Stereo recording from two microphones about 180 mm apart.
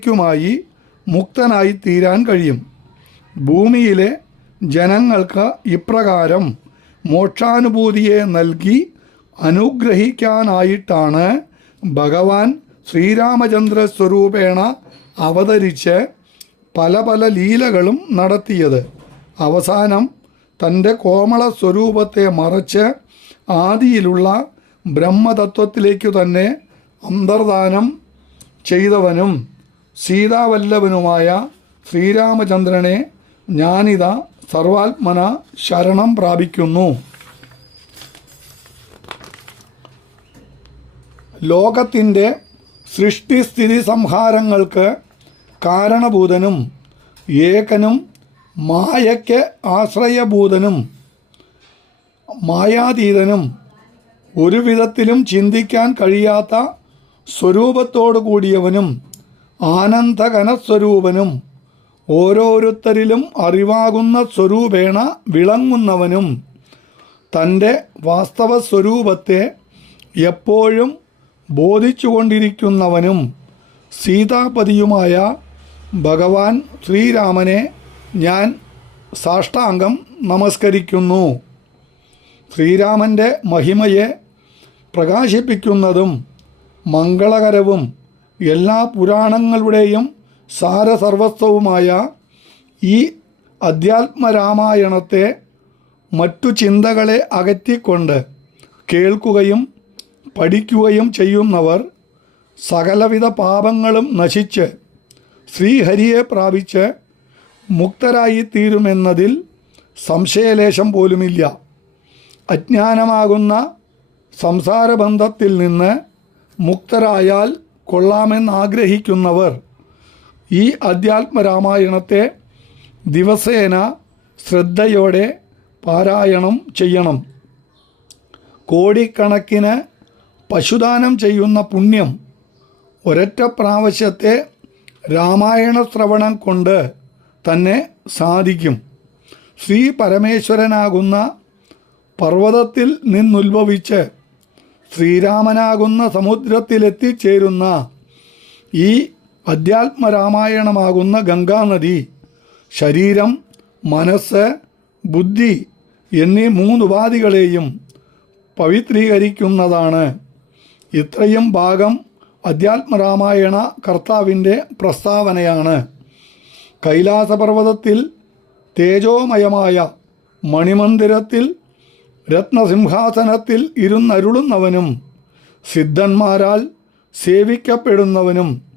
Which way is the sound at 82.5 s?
45° left (ahead or behind).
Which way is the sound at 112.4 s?
50° left (ahead or behind).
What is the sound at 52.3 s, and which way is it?
Speech, 25° left (ahead or behind).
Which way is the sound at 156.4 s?
40° left (ahead or behind).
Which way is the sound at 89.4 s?
40° left (ahead or behind).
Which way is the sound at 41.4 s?
25° left (ahead or behind).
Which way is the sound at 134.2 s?
55° left (ahead or behind).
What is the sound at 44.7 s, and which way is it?
Speech, 40° left (ahead or behind).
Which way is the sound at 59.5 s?
40° left (ahead or behind).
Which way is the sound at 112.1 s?
35° left (ahead or behind).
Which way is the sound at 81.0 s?
30° left (ahead or behind).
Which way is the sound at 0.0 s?
60° left (ahead or behind).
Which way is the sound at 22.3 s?
60° left (ahead or behind).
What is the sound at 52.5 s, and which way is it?
Speech, 40° left (ahead or behind).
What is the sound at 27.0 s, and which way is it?
Speech, 40° left (ahead or behind).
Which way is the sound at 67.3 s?
45° left (ahead or behind).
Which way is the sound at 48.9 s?
40° left (ahead or behind).